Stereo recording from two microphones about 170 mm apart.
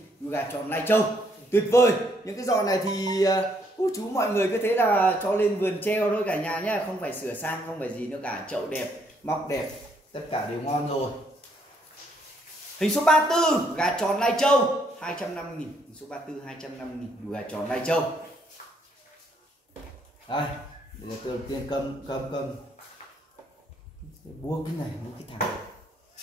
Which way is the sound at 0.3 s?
10° left (ahead or behind).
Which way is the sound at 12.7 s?
5° left (ahead or behind).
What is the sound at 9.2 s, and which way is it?
Speech, 20° left (ahead or behind).